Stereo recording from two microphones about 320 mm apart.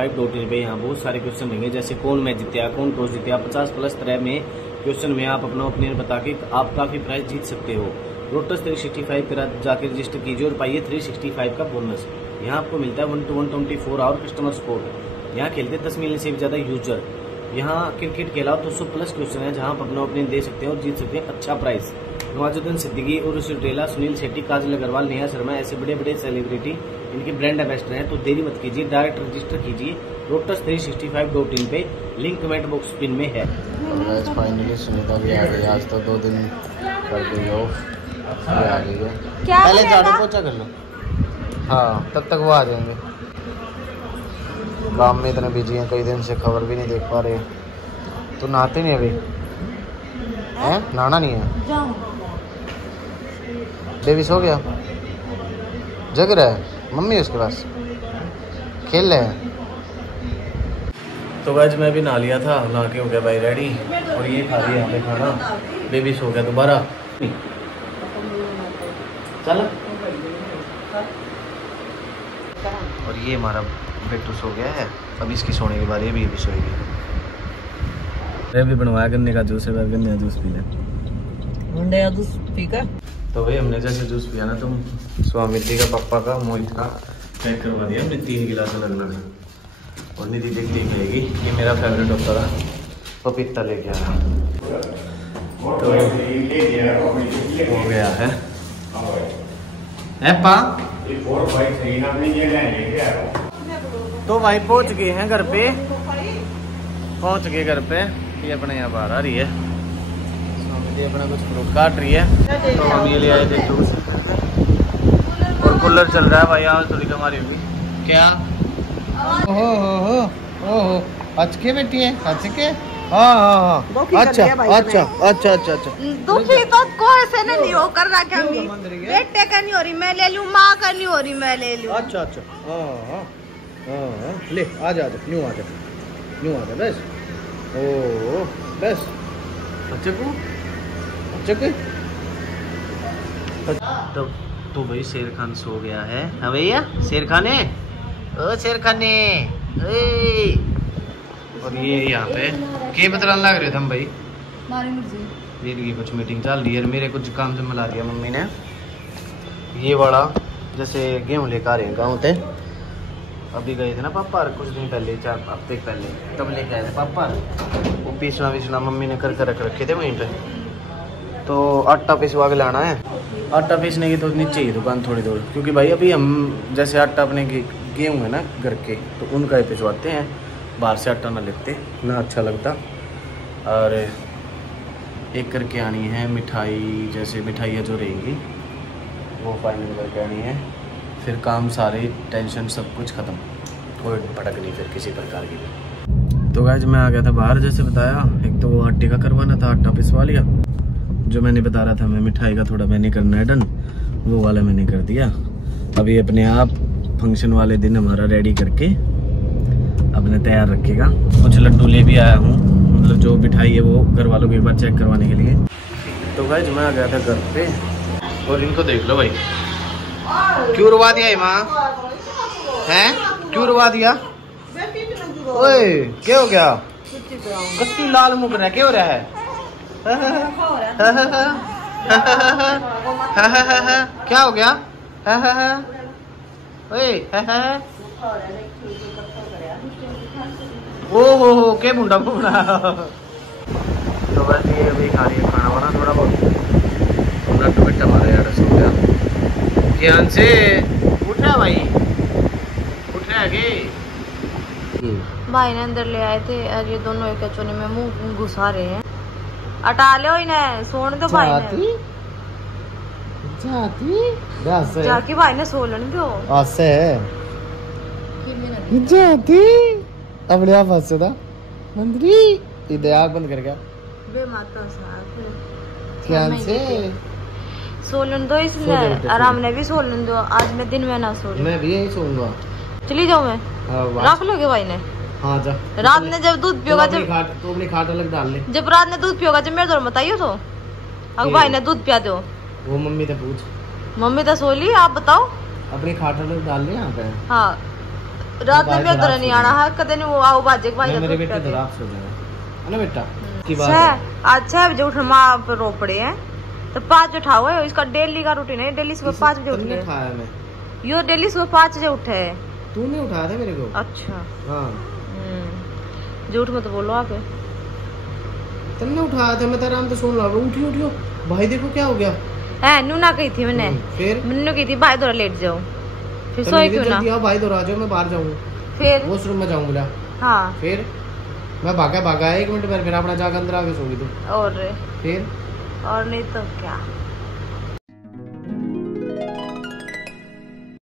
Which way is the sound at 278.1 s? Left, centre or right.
Centre.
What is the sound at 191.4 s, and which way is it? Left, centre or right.
Speech, centre.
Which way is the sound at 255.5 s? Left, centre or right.
Centre.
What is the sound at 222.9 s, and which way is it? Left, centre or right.
Speech, centre.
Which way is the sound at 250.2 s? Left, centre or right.
Centre.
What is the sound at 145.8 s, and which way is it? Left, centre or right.
A man's voice, centre.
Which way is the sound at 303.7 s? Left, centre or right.
Centre.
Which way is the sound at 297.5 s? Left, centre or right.
Centre.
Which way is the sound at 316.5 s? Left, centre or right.
Centre.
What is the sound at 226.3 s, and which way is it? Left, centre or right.
Speech, centre.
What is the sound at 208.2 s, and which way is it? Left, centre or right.
Speech, centre.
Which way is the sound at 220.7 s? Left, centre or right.
Centre.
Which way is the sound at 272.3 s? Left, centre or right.
Centre.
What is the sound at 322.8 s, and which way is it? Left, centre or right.
A woman's voice, centre.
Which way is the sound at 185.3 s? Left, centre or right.
Centre.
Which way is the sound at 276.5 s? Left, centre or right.
Centre.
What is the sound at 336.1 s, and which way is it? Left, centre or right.
A woman's voice, centre.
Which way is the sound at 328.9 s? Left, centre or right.
Centre.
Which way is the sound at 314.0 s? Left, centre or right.
Centre.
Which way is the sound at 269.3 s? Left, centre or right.
Right.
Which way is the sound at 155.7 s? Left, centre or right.
Centre.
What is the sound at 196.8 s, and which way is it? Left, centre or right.
Speech, centre.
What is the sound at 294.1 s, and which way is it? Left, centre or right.
A man's voice, centre.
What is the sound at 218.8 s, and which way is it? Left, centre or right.
Speech, centre.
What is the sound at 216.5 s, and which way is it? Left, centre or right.
Speech, centre.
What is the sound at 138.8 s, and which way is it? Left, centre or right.
A man's voice, centre.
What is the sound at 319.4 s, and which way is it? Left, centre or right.
A woman's voice, centre.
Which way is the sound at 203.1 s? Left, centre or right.
Centre.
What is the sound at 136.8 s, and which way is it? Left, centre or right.
A man's voice, centre.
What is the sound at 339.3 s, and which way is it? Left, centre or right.
Harp, centre.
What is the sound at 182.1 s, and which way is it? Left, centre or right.
Speech, centre.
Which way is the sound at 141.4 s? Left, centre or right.
Centre.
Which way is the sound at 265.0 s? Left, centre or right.
Centre.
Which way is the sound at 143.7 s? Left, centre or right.
Centre.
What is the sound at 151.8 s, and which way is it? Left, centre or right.
A man's voice, centre.